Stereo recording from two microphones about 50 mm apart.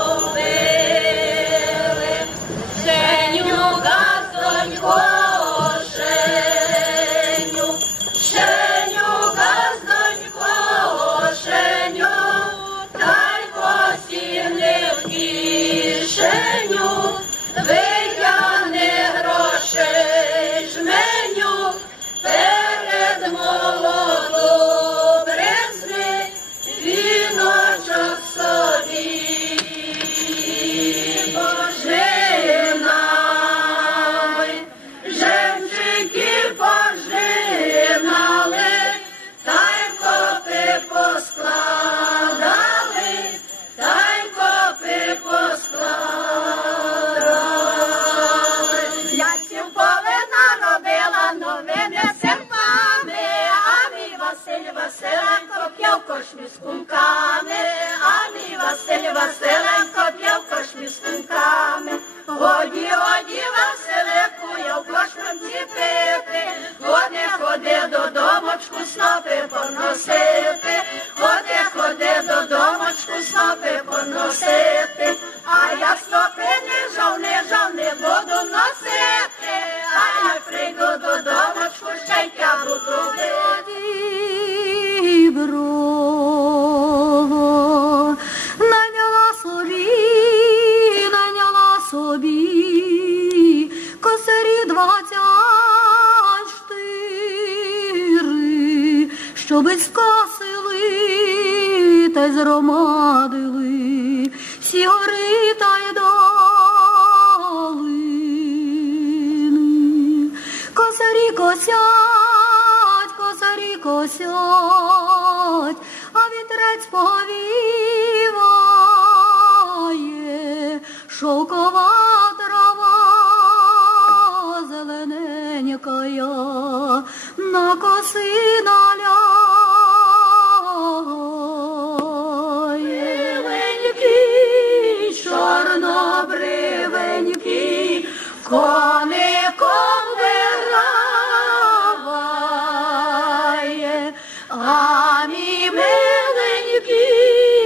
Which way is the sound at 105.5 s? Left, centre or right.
Left.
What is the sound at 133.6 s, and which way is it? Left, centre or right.
A capella, left.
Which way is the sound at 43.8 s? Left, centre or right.
Left.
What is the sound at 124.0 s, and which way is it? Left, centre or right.
Music, left.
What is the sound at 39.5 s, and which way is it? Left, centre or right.
Mantra, left.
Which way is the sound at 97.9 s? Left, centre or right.
Left.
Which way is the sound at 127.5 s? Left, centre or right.
Left.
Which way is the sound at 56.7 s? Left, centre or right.
Left.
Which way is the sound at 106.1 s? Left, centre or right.
Centre.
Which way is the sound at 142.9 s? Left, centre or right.
Left.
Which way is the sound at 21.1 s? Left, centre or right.
Centre.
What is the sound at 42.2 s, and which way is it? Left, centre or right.
Music, left.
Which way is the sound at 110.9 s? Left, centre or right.
Left.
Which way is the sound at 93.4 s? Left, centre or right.
Left.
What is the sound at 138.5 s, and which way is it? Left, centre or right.
Mantra, left.